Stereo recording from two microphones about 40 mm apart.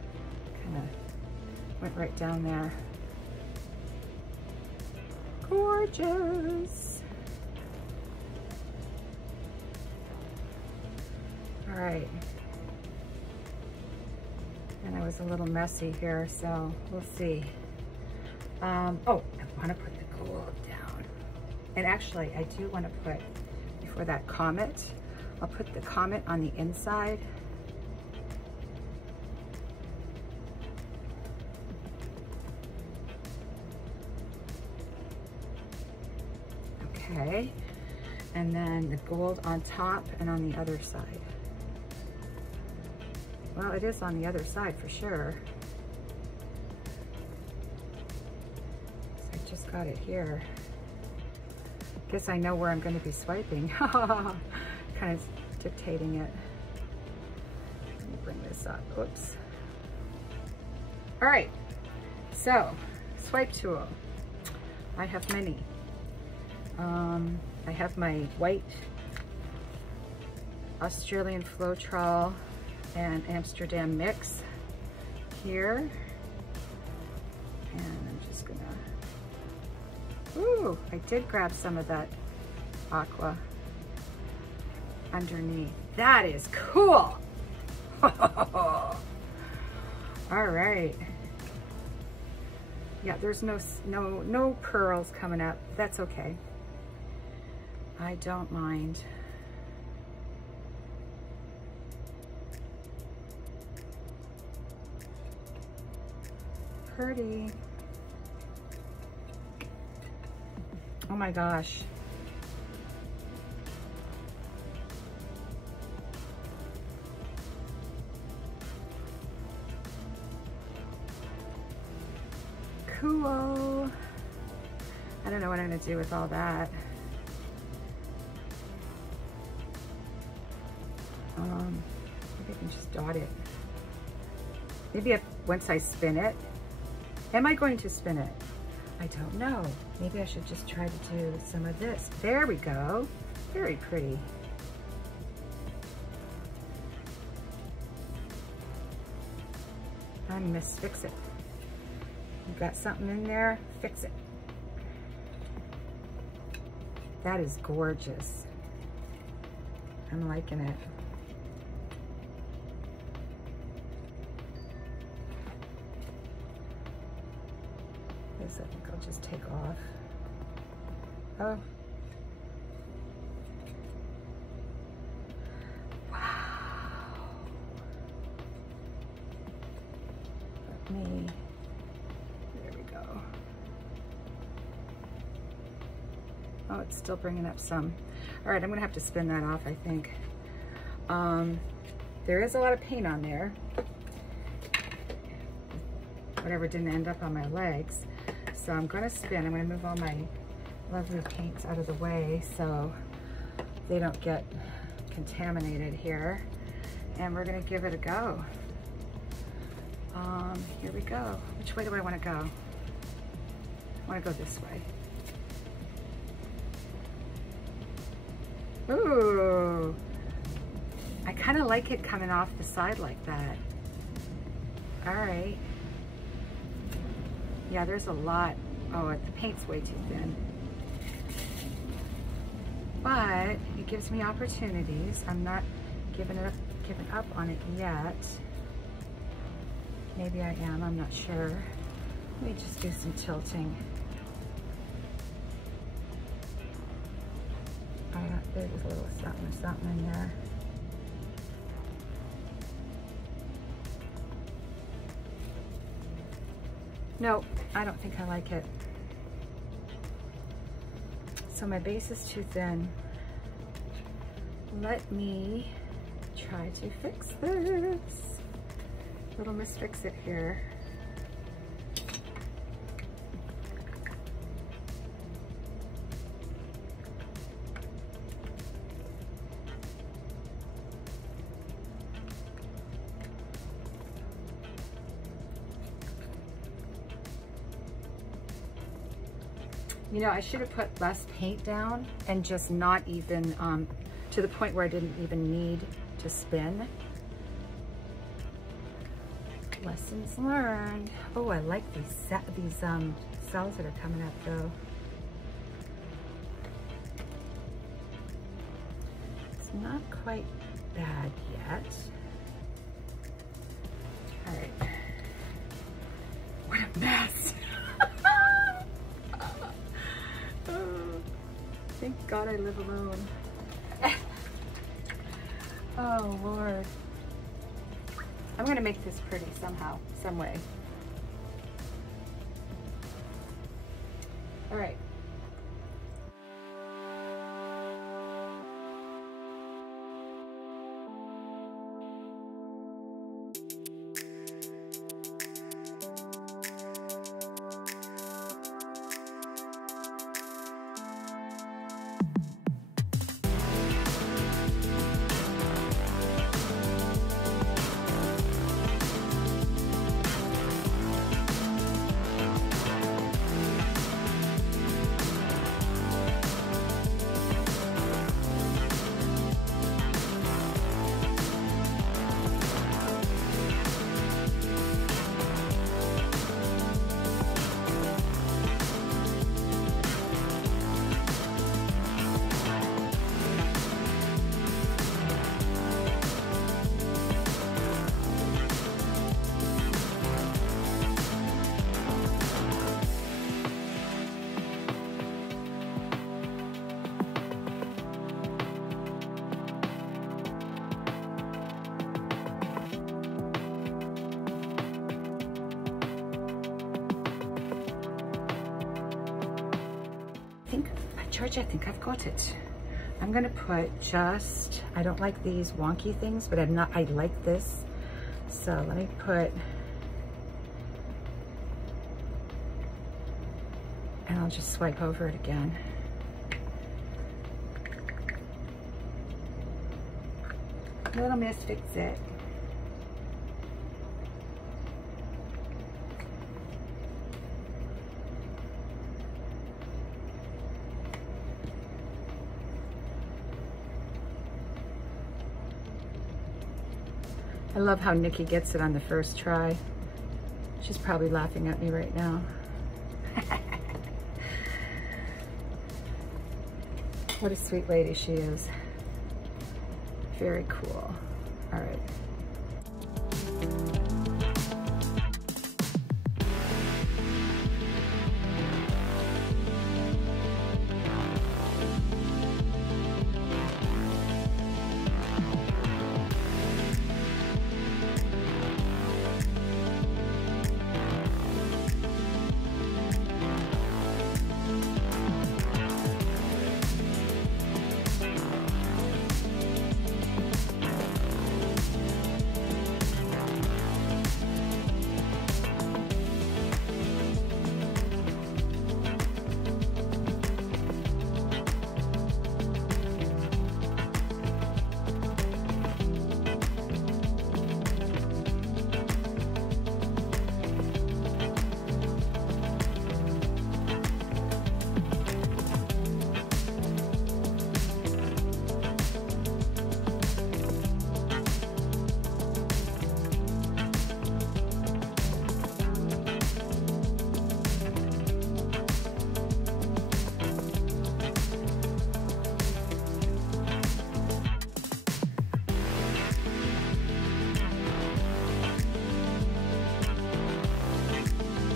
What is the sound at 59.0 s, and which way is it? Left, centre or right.
Speech, centre.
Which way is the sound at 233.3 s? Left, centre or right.
Right.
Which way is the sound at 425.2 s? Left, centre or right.
Centre.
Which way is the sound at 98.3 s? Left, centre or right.
Centre.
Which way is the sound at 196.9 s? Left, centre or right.
Left.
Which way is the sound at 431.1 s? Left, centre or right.
Left.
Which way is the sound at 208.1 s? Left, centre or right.
Centre.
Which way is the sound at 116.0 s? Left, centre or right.
Centre.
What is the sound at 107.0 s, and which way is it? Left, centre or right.
Speech, centre.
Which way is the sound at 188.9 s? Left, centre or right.
Left.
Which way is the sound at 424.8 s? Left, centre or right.
Centre.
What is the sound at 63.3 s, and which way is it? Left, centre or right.
Speech, left.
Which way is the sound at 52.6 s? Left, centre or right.
Centre.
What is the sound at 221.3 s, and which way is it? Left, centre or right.
Speech, left.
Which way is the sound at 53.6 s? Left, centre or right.
Left.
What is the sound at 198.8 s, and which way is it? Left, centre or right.
Speech, left.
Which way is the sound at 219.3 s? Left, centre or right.
Left.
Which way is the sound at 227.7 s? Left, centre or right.
Left.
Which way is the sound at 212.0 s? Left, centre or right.
Centre.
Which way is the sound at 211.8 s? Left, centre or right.
Centre.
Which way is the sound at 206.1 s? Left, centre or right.
Centre.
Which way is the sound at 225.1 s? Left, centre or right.
Centre.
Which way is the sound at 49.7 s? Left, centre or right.
Left.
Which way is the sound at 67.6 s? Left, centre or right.
Centre.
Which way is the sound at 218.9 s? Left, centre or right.
Left.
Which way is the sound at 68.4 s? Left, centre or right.
Centre.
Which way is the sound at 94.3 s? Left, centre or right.
Left.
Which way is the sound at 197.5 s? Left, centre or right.
Left.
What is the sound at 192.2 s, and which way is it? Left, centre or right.
A woman's voice, right.